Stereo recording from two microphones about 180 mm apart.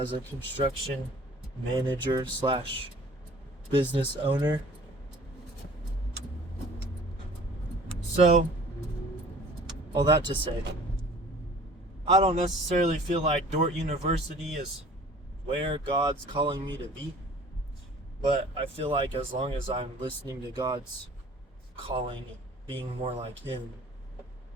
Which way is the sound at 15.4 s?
30° right (ahead or behind).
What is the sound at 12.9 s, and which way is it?
Speech, 35° right (ahead or behind).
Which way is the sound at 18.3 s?
30° right (ahead or behind).